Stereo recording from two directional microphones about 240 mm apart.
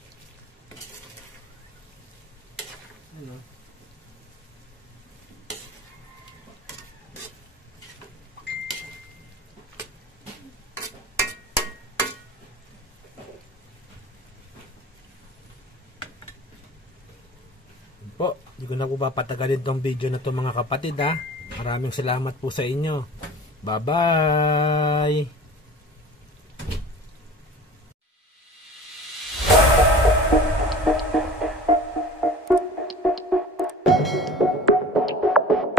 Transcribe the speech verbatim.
Ano? Po, hindi ko na po papatagalin tong video na to mga kapatid ha. Maraming salamat po sa inyo. Bye bye.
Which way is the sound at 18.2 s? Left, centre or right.
Centre.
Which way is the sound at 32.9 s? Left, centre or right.
Centre.